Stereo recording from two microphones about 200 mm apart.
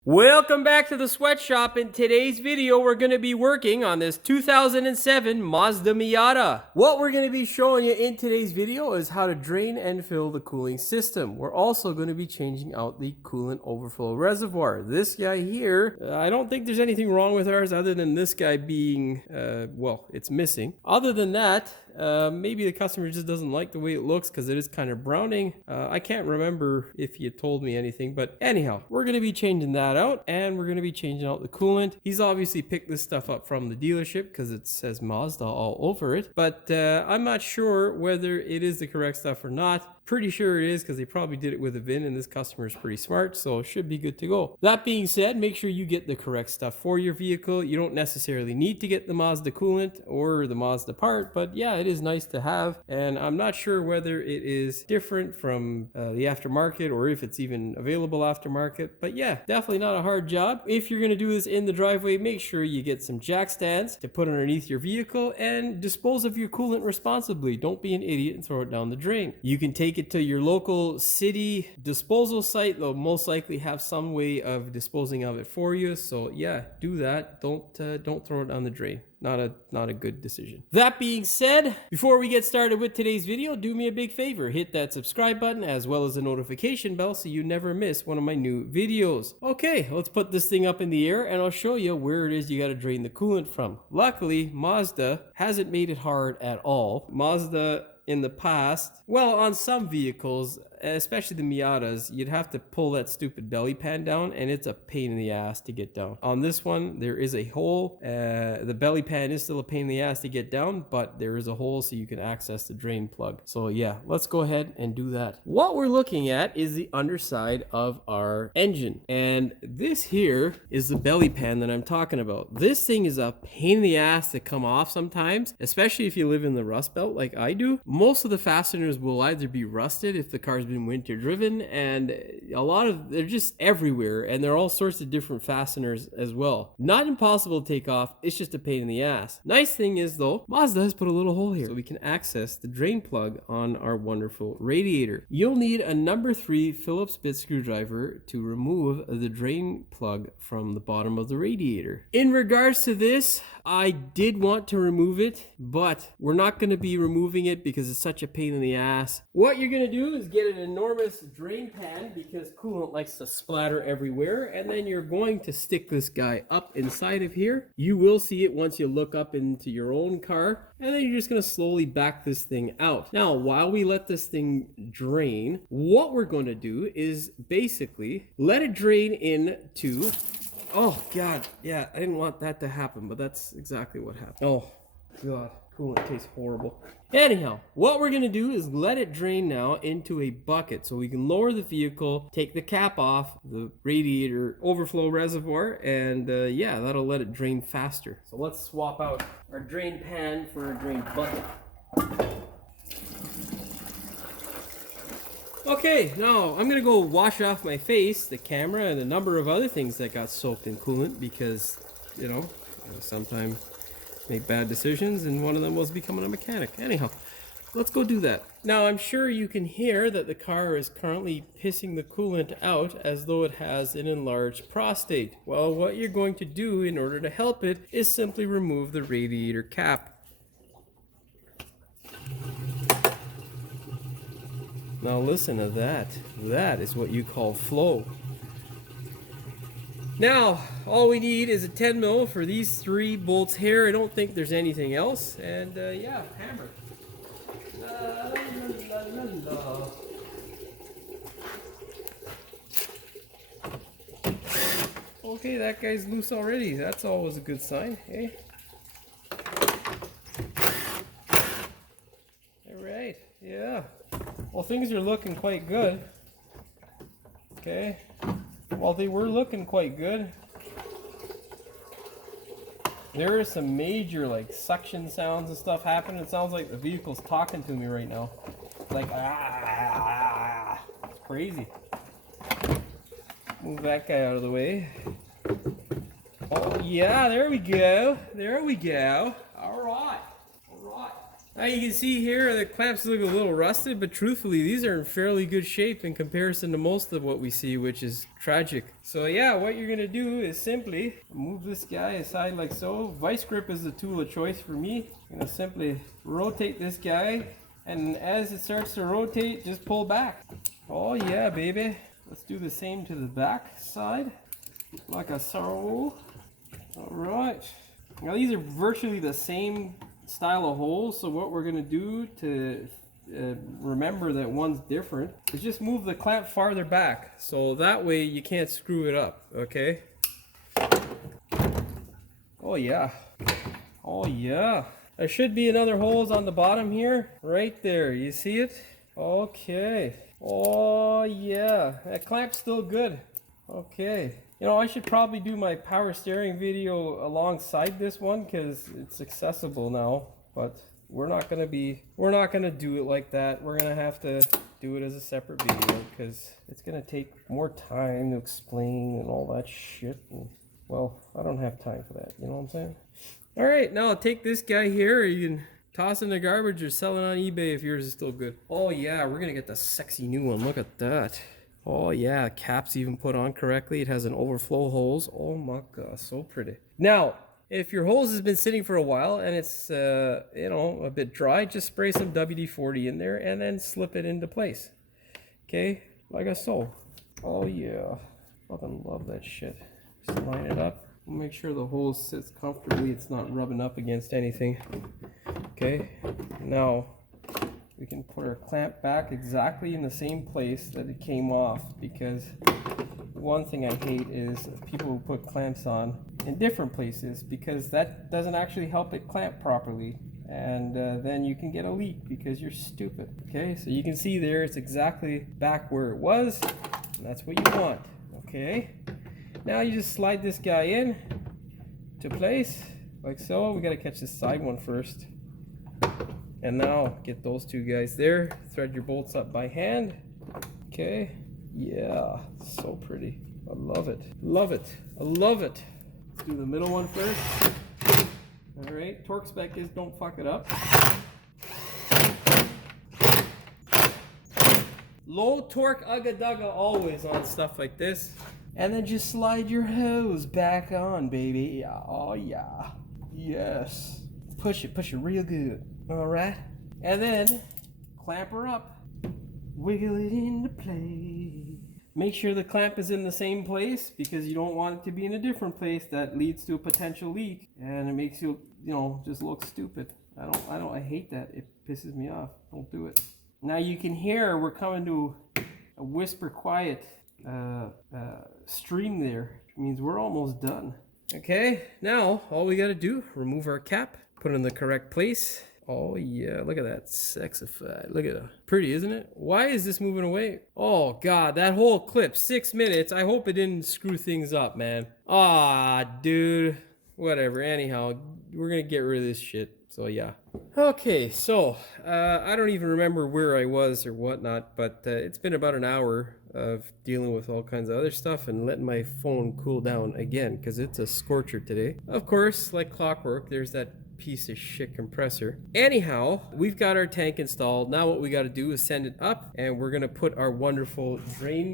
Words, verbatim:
Welcome back to the sweatshop. In today's video, we're going to be working on this two thousand seven Mazda Miata. What we're going to be showing you in today's video is how to drain and fill the cooling system. We're also going to be changing out the coolant overflow reservoir. This guy here, uh, I don't think there's anything wrong with ours other than this guy being, uh, well, it's missing. Other than that, Uh, maybe the customer just doesn't like the way it looks because it is kind of browning. Uh, I can't remember if you told me anything, but anyhow, we're going to be changing that out and we're going to be changing out the coolant. He's obviously picked this stuff up from the dealership because it says Mazda all over it, but uh, I'm not sure whether it is the correct stuff or not. Pretty sure it is because they probably did it with a V I N and this customer is pretty smart, so it should be good to go. That being said, make sure you get the correct stuff for your vehicle. You don't necessarily need to get the Mazda coolant or the Mazda part, but yeah, it is nice to have. And I'm not sure whether it is different from uh, the aftermarket or if it's even available aftermarket, but yeah, definitely not a hard job. If you're going to do this in the driveway, make sure you get some jack stands to put underneath your vehicle and dispose of your coolant responsibly. Don't be an idiot and throw it down the drain. You can take it to your local city disposal site. They'll most likely have some way of disposing of it for you, so yeah, do that. Don't uh, don't throw it down the drain. Not a not a good decision. That being said, before we get started with today's video, do me a big favor. Hit that subscribe button as well as the notification bell so you never miss one of my new videos. Okay, let's put this thing up in the air and I'll show you where it is you got to drain the coolant from. Luckily, Mazda hasn't made it hard at all. Mazda in the past, well, on some vehicles, especially the Miatas, you'd have to pull that stupid belly pan down and it's a pain in the ass to get down. On this one, there is a hole. Uh, the belly pan is still a pain in the ass to get down, but there is a hole so you can access the drain plug. So yeah, let's go ahead and do that. What we're looking at is the underside of our engine. And this here is the belly pan that I'm talking about. This thing is a pain in the ass to come off sometimes, especially if you live in the Rust Belt like I do. Most of the fasteners will either be rusted if the car's been winter driven, and a lot of they're just everywhere, and they're all sorts of different fasteners as well. Not impossible to take off, it's just a pain in the ass. Nice thing is though, Mazda has put a little hole here so we can access the drain plug on our wonderful radiator. You'll need a number three Phillips bit screwdriver to remove the drain plug from the bottom of the radiator. In regards to this, I did want to remove it, but we're not going to be removing it because it's such a pain in the ass. What you're going to do is get an enormous drain pan because coolant likes to splatter everywhere, and then you're going to stick this guy up inside of here. You will see it once you look up into your own car, and then you're just going to slowly back this thing out. Now, while we let this thing drain, what we're going to do is basically let it drain into... Oh, God. Yeah, I didn't want that to happen, but that's exactly what happened. Oh, God. Coolant tastes horrible. Anyhow, what we're going to do is let it drain now into a bucket so we can lower the vehicle, take the cap off the radiator overflow reservoir, and uh, yeah, that'll let it drain faster. So let's swap out our drain pan for our drain bucket. Okay, now I'm gonna go wash off my face, the camera, and a number of other things that got soaked in coolant because, you know, sometimes make bad decisions, and one of them was becoming a mechanic. Anyhow, let's go do that. Now, I'm sure you can hear that the car is currently pissing the coolant out as though it has an enlarged prostate. Well, what you're going to do in order to help it is simply remove the radiator cap. Now listen to that. That is what you call flow. Now, all we need is a ten mil for these three bolts here. I don't think there's anything else. And uh, yeah, hammer. La, la, la, la, la. Okay, that guy's loose already. That's always a good sign, eh? All right, yeah. Well, things are looking quite good. Okay. Well, they were looking quite good. There are some major like suction sounds and stuff happening. It sounds like the vehicle's talking to me right now. Like ah, it's crazy. Move that guy out of the way. Oh yeah, there we go. There we go. All right, all right. Now you can see here the clamps look a little rusted, but truthfully, these are in fairly good shape in comparison to most of what we see, which is tragic. So yeah, what you're gonna do is simply move this guy aside like so. Vice grip is the tool of choice for me. I'm gonna simply rotate this guy, and as it starts to rotate, just pull back. Oh yeah, baby. Let's do the same to the back side, like a so. All right. Now these are virtually the same style of holes, so what we're going to do to uh, remember that one's different is just move the clamp farther back, so that way you can't screw it up. Okay. Oh yeah, oh yeah. There should be another holes on the bottom here, right there. You see it? Okay. Oh yeah, that clamp's still good. Okay. You know, I should probably do my power steering video alongside this one because it's accessible now, but we're not gonna be we're not gonna do it like that. We're gonna have to do it as a separate video because it's gonna take more time to explain and all that shit, and well, I don't have time for that, you know what I'm saying? All right, now I'll take this guy here. You can toss in the garbage or sell it on eBay if yours is still good. Oh yeah, we're gonna get the sexy new one. Look at that. Oh yeah, cap's even put on correctly. It has an overflow hose. Oh my god, so pretty. Now, if your hose has been sitting for a while and it's uh, you know, a bit dry, just spray some W D forty in there and then slip it into place. Okay, like a so. Oh yeah, fucking love that shit. Just line it up. Make sure the hose sits comfortably. It's not rubbing up against anything. Okay, now we can put our clamp back exactly in the same place that it came off, because one thing I hate is people who put clamps on in different places, because that doesn't actually help it clamp properly, and uh, then you can get a leak because you're stupid. Okay, so you can see there it's exactly back where it was, and that's what you want. Okay, now you just slide this guy in to place like so. We got to catch this side one first. And now get those two guys there. Thread your bolts up by hand. Okay. Yeah. So pretty. I love it. Love it. I love it. Let's do the middle one first. All right. Torque spec is don't fuck it up. Low torque ugga dugga always on stuff like this. And then just slide your hose back on, baby. Yeah. Oh yeah. Yes. Push it. Push it real good. All right, and then clamp her up, wiggle it into place. Make sure the clamp is in the same place, because you don't want it to be in a different place. That leads to a potential leak, and it makes you, you know, just look stupid. I don't, I don't, I hate that. It pisses me off. Don't do it. Now you can hear we're coming to a whisper quiet uh, uh, stream there, which means we're almost done. Okay, now all we got to do, remove our cap, put it in the correct place. Oh yeah, look at that, sexified. Look at that, pretty, isn't it? Why is this moving away? Oh god, that whole clip, six minutes. I hope it didn't screw things up, man. Ah, dude, whatever. Anyhow, we're gonna get rid of this shit. So yeah. Okay, so uh, I don't even remember where I was or whatnot, but uh, it's been about an hour of dealing with all kinds of other stuff and letting my phone cool down again, because it's a scorcher today. Of course, like clockwork, there's that piece of shit compressor. Anyhow, we've got our tank installed. Now what we got to do is send it up, and we're going to put our wonderful drain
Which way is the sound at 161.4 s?
15° right (ahead or behind).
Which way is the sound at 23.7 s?
40° left (ahead or behind).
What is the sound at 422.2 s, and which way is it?
Speech, 40° left (ahead or behind).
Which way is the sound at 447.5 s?
55° left (ahead or behind).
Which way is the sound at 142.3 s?
40° left (ahead or behind).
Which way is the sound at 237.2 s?
40° left (ahead or behind).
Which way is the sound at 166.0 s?
45° left (ahead or behind).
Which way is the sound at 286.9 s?
45° left (ahead or behind).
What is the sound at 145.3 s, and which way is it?
Speech, 25° left (ahead or behind).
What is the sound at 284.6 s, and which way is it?
A man's voice, 50° left (ahead or behind).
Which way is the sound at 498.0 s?
45° left (ahead or behind).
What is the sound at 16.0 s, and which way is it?
Speech, 30° left (ahead or behind).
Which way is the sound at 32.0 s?
45° left (ahead or behind).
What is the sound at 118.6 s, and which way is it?
Speech, 25° left (ahead or behind).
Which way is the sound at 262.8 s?
45° left (ahead or behind).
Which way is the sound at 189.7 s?
40° left (ahead or behind).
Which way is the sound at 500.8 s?
20° left (ahead or behind).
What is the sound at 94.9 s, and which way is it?
Speech, 35° left (ahead or behind).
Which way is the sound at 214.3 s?
45° left (ahead or behind).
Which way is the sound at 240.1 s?
55° left (ahead or behind).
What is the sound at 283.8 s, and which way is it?
Speech, 40° left (ahead or behind).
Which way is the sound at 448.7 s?
40° left (ahead or behind).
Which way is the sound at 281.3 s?
35° left (ahead or behind).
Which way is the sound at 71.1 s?
40° left (ahead or behind).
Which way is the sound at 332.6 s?
40° left (ahead or behind).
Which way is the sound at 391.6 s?
40° left (ahead or behind).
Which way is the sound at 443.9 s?
Centre (ahead or behind).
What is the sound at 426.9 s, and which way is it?
Speech, 45° left (ahead or behind).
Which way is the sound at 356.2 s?
45° left (ahead or behind).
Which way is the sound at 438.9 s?
35° left (ahead or behind).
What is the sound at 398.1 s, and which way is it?
Speech, 45° left (ahead or behind).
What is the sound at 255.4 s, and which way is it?
Speech, 45° left (ahead or behind).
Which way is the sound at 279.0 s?
35° left (ahead or behind).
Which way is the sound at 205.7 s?
40° left (ahead or behind).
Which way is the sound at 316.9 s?
35° left (ahead or behind).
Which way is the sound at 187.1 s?
35° left (ahead or behind).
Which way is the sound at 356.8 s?
40° left (ahead or behind).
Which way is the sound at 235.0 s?
40° left (ahead or behind).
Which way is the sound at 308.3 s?
35° left (ahead or behind).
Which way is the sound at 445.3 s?
45° left (ahead or behind).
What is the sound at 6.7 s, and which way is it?
A man's voice, 15° left (ahead or behind).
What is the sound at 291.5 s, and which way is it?
A man's voice, 55° left (ahead or behind).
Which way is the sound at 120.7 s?
45° left (ahead or behind).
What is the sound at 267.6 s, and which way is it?
Speech, 40° left (ahead or behind).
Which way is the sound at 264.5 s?
40° left (ahead or behind).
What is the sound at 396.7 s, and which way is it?
Speech, 45° left (ahead or behind).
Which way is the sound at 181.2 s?
40° left (ahead or behind).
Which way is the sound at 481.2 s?
50° left (ahead or behind).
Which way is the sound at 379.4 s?
50° left (ahead or behind).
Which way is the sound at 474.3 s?
40° left (ahead or behind).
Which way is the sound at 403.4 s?
45° left (ahead or behind).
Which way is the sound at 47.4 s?
45° left (ahead or behind).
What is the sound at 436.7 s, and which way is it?
Speech, 40° left (ahead or behind).